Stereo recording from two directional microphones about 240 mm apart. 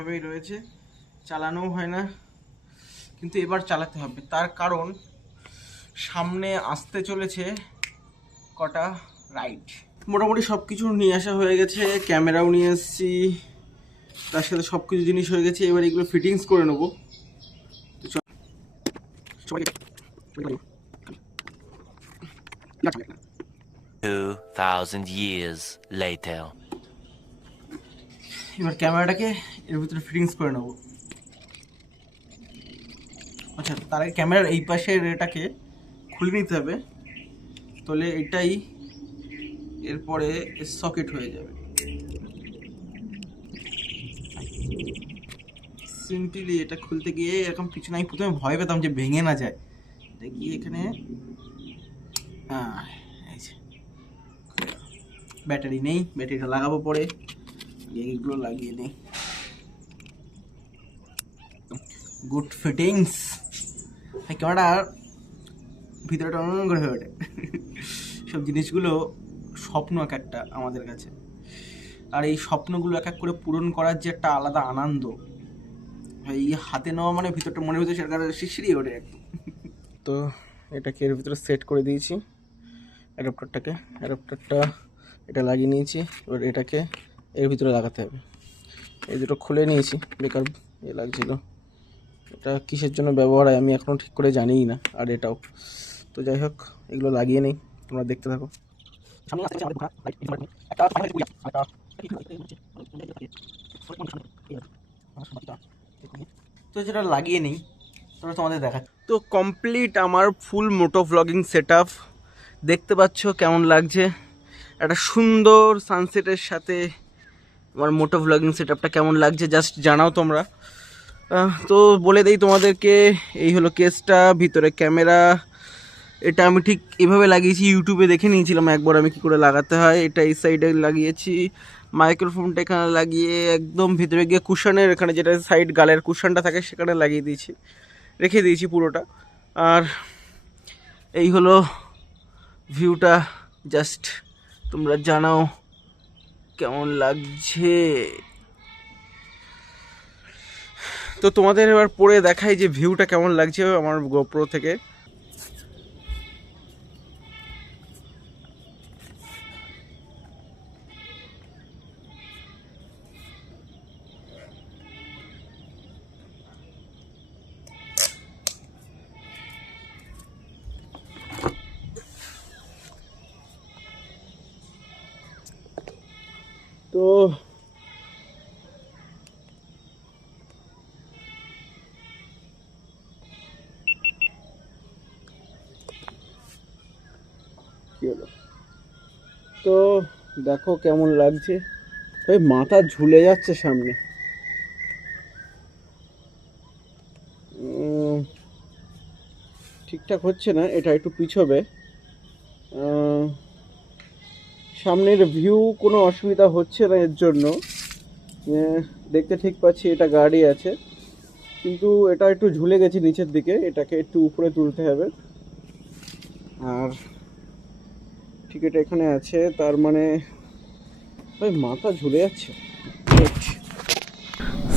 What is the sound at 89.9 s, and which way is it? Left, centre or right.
Speech, centre.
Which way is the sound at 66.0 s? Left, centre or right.
Centre.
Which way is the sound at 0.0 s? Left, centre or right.
Centre.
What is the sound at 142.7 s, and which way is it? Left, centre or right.
Speech, centre.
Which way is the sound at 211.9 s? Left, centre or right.
Centre.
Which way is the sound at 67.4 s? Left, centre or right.
Centre.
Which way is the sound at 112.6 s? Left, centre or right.
Centre.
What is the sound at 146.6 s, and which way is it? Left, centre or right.
Speech, centre.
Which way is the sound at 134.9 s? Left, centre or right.
Centre.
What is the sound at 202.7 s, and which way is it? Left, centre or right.
Cricket, centre.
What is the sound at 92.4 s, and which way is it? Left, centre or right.
Speech, centre.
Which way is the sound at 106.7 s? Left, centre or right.
Centre.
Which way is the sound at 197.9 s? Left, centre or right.
Centre.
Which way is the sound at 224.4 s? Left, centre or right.
Centre.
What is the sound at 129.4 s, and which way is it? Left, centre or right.
Speech, centre.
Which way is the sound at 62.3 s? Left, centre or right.
Centre.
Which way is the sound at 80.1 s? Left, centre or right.
Centre.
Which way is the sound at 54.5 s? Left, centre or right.
Centre.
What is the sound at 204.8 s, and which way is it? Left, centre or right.
Speech, centre.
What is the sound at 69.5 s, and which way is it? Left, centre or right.
Speech, centre.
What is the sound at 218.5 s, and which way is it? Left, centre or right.
Speech, centre.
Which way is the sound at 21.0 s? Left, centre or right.
Centre.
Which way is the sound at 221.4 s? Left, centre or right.
Centre.